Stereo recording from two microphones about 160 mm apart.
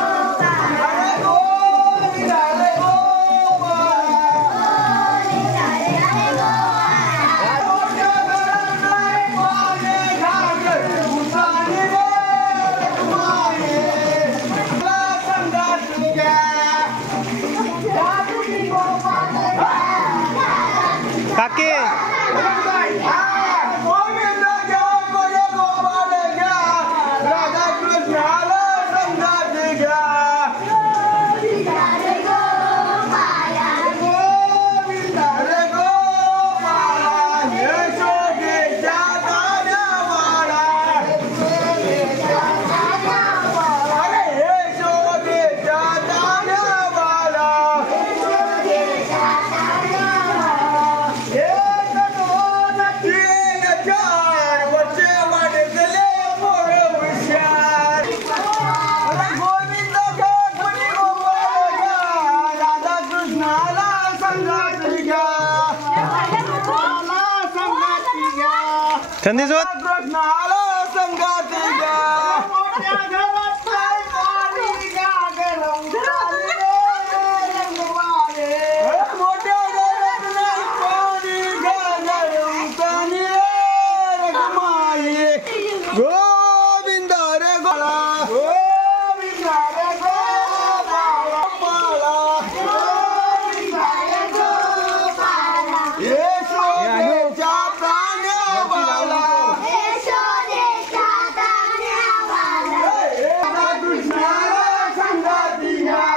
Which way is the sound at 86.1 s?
70° right (ahead or behind).